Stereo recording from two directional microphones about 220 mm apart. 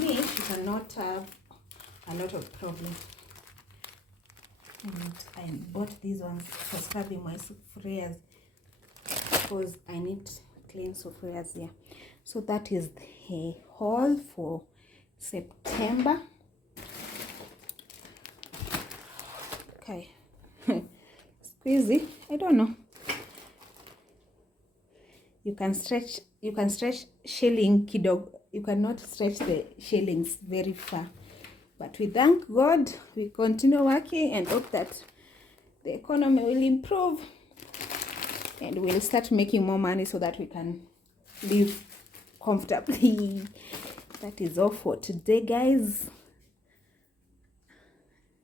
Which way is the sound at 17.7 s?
25° left (ahead or behind).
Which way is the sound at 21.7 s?
10° right (ahead or behind).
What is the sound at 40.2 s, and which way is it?
Speech, 25° left (ahead or behind).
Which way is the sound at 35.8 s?
20° left (ahead or behind).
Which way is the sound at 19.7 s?
Centre (ahead or behind).